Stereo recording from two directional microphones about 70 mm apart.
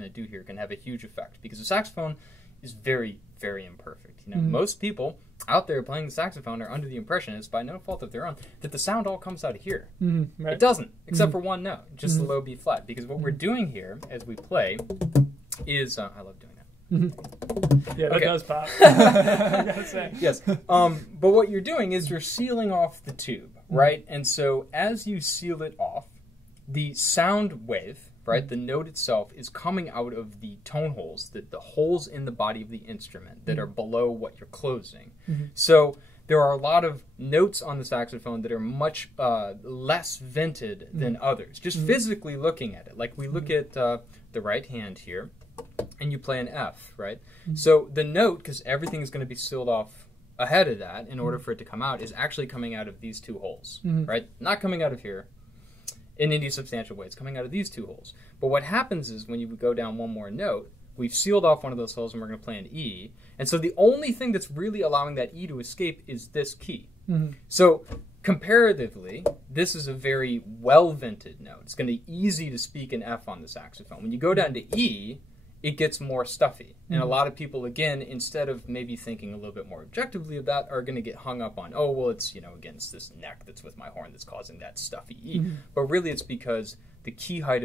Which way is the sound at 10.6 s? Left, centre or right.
Left.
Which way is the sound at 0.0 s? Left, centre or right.
Left.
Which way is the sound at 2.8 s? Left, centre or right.
Left.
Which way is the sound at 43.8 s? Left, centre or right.
Left.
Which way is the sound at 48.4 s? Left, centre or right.
Left.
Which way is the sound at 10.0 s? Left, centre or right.
Right.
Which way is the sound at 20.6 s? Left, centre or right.
Left.